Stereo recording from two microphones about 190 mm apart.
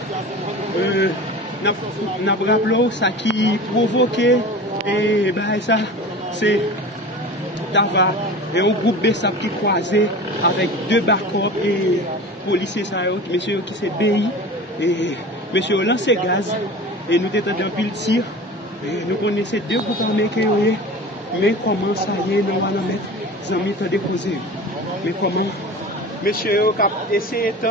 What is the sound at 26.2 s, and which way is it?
Speech, 50° left (ahead or behind).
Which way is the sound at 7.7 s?
65° left (ahead or behind).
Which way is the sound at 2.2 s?
65° left (ahead or behind).